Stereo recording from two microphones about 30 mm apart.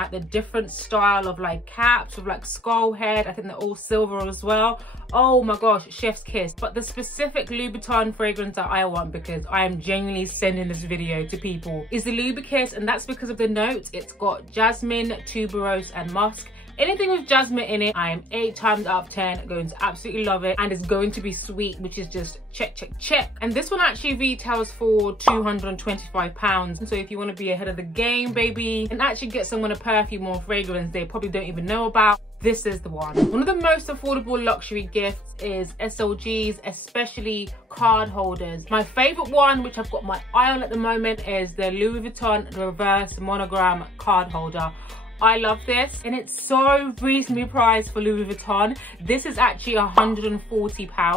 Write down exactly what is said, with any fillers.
like the different style of like caps with like skull head. I think they're all silver as well. Oh my gosh, chef's kiss. But the specific Louboutin fragrance that I want, because I am genuinely sending this video to people, is the Loubikiss, and that's because of the notes. It's got jasmine, tuberose and musk. Anything with jasmine in it, I am eight times out of ten going to absolutely love it, and it's going to be sweet, which is just check, check, check. And this one actually retails for two hundred and twenty-five pounds. And so if you want to be ahead of the game, baby, and actually get someone a perfume or fragrance they probably don't even know about, this is the one. One of the most affordable luxury gifts is S L Gs, especially card holders. My favorite one, which I've got my eye on at the moment, is the Louis Vuitton reverse monogram card holder. I love this, and it's so reasonably priced for Louis Vuitton. This is actually one hundred and forty pounds.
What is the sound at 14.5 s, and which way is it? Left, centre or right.
Speech, left.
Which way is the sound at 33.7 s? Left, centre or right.
Left.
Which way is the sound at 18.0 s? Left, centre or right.
Left.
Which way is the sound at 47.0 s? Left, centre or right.
Left.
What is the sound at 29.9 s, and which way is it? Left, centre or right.
Speech, left.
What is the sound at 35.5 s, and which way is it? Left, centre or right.
A woman's voice, left.